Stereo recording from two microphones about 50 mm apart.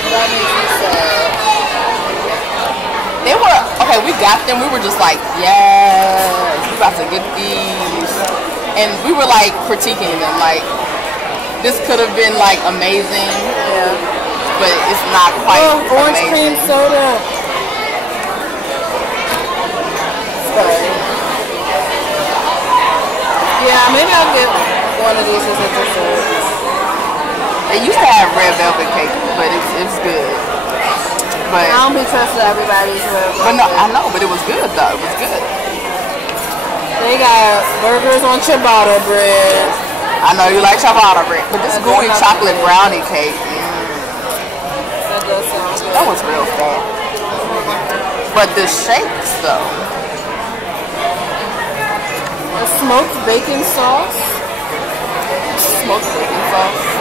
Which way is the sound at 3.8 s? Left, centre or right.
Centre.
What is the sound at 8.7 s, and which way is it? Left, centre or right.
A woman's voice, centre.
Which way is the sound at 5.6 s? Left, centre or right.
Right.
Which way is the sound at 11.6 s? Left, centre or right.
Centre.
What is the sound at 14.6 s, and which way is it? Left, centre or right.
A woman's voice, centre.